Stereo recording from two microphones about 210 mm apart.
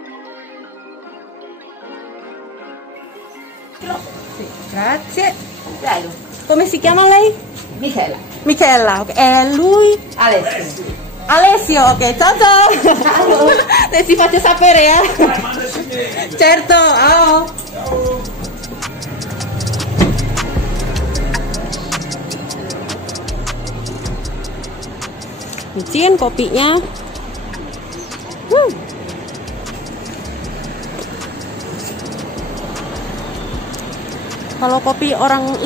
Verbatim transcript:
Sì, grazie. Prego. Come si chiama lei? Michela. Michela, ok. E lui? Alessio. Alessio, ok, ciao ciao. Ciao. Le si faccio sapere, eh? Certo, ciao. Ciao. Micin kopinya. Hmm. Kalau kopi orang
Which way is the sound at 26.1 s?
25° left (ahead or behind).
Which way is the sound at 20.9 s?
Centre (ahead or behind).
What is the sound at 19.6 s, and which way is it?
Vehicle, centre (ahead or behind).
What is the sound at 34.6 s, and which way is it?
Speech, 15° left (ahead or behind).